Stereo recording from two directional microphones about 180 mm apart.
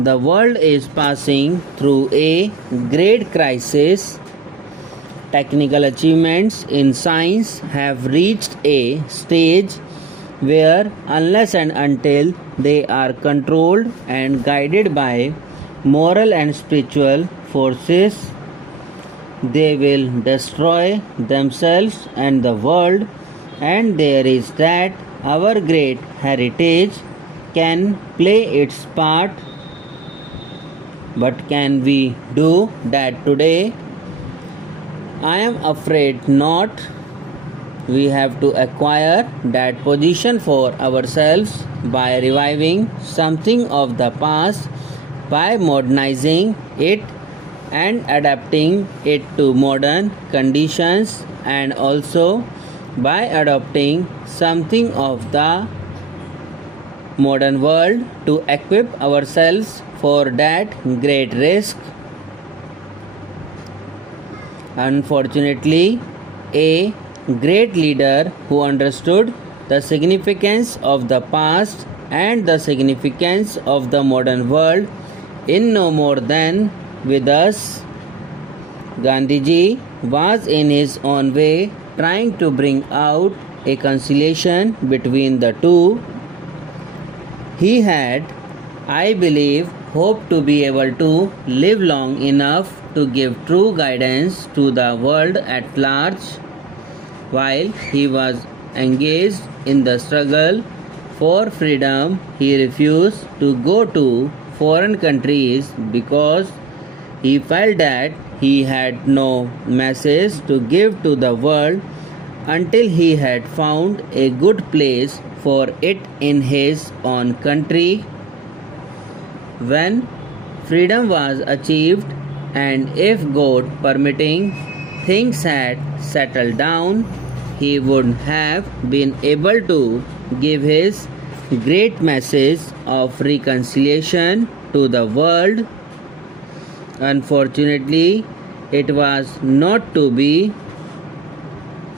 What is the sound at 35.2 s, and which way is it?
Speech, 40° right (ahead or behind).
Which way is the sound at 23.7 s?
45° right (ahead or behind).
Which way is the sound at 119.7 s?
55° right (ahead or behind).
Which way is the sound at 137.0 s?
55° right (ahead or behind).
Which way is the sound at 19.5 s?
45° right (ahead or behind).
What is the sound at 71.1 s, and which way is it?
Speech, 40° right (ahead or behind).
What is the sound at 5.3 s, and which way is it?
Speech, 40° right (ahead or behind).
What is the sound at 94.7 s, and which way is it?
Speech, 55° right (ahead or behind).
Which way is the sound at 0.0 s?
50° right (ahead or behind).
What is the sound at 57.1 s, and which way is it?
Speech, 45° right (ahead or behind).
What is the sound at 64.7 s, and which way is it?
Speech, 45° right (ahead or behind).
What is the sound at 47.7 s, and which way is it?
Speech, 45° right (ahead or behind).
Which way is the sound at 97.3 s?
60° right (ahead or behind).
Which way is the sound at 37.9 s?
45° right (ahead or behind).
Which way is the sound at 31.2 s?
45° right (ahead or behind).